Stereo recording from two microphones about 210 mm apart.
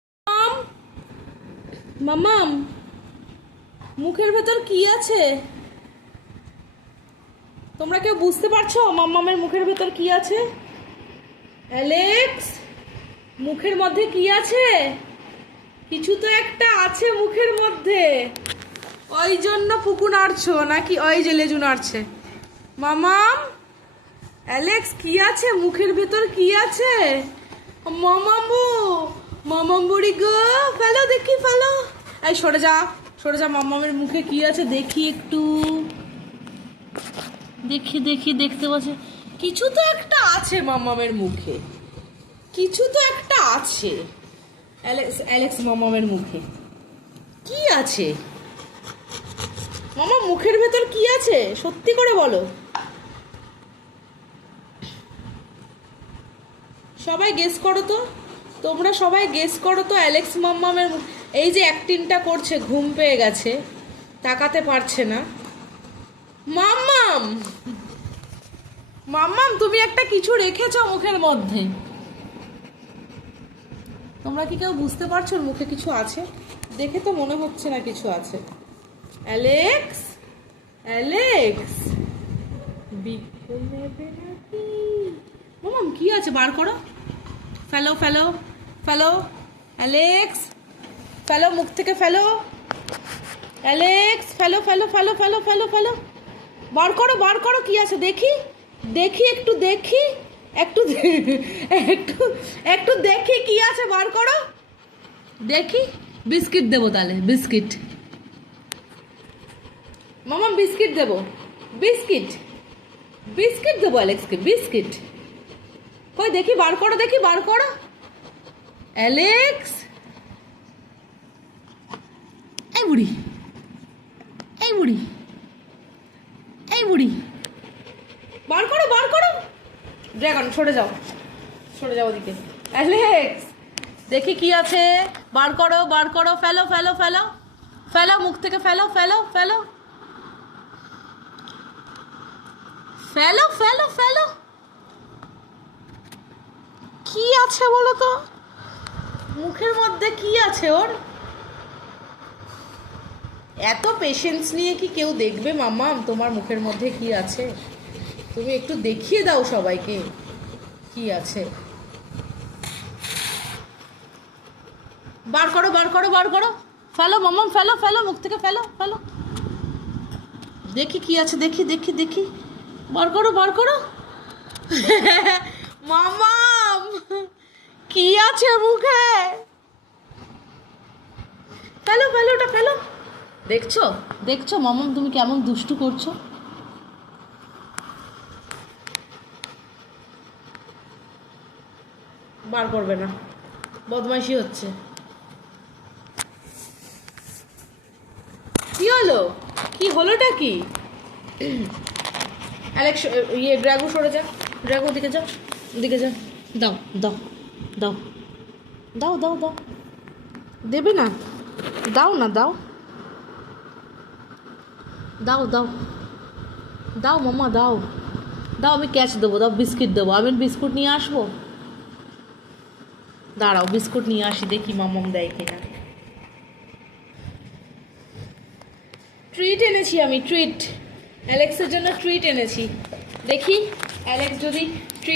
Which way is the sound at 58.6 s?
40° right (ahead or behind).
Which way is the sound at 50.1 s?
40° right (ahead or behind).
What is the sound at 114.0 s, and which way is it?
Speech, 45° right (ahead or behind).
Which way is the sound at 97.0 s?
40° right (ahead or behind).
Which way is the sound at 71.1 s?
25° right (ahead or behind).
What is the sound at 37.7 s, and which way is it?
A woman's voice, 20° right (ahead or behind).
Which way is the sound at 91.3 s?
45° right (ahead or behind).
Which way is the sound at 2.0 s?
30° right (ahead or behind).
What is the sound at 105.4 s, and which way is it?
Speech, 50° right (ahead or behind).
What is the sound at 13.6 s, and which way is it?
Speech, 45° right (ahead or behind).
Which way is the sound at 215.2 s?
50° right (ahead or behind).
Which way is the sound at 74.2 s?
20° right (ahead or behind).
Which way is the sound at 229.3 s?
40° right (ahead or behind).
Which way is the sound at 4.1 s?
20° right (ahead or behind).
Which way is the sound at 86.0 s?
45° right (ahead or behind).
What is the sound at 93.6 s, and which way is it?
Speech, 40° right (ahead or behind).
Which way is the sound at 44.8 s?
30° right (ahead or behind).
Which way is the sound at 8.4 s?
40° right (ahead or behind).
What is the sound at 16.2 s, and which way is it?
Speech, 45° right (ahead or behind).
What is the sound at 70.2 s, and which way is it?
Speech, 20° right (ahead or behind).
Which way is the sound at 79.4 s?
30° right (ahead or behind).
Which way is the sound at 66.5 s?
40° right (ahead or behind).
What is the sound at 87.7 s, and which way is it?
A woman's voice, 45° right (ahead or behind).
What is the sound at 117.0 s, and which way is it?
Speech, 50° right (ahead or behind).